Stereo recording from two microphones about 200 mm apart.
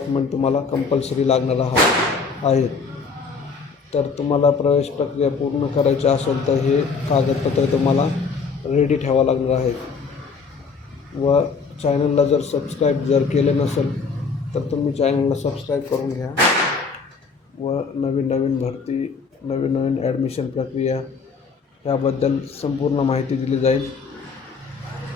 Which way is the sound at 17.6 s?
30° left (ahead or behind).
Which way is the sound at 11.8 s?
30° left (ahead or behind).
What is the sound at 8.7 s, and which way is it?
Speech, 35° left (ahead or behind).